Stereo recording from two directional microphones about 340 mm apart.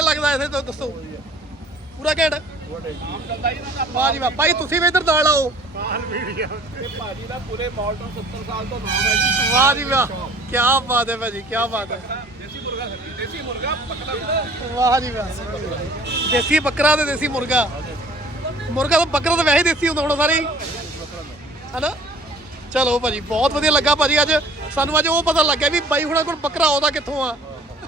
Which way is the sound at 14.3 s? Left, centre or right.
Right.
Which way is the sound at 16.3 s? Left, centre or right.
Centre.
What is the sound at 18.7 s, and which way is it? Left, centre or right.
Speech, centre.